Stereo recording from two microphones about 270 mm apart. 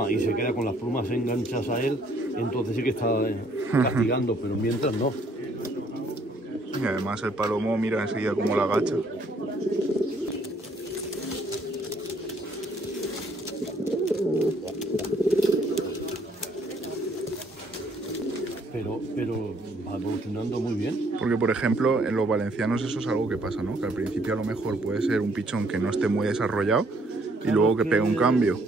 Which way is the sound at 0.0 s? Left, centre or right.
Left.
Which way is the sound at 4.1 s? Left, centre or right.
Left.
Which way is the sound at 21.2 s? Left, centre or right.
Centre.